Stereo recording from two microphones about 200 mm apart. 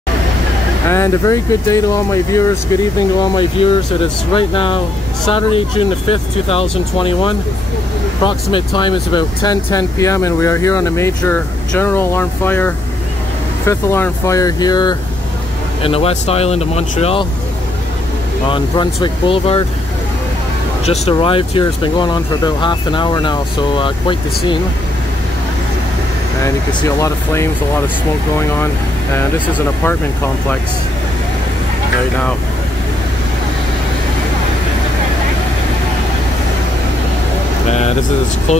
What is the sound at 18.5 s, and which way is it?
Speech, 25° left (ahead or behind).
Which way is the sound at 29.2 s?
10° left (ahead or behind).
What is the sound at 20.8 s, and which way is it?
Speech, 30° left (ahead or behind).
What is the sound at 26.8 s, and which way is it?
Speech, 15° left (ahead or behind).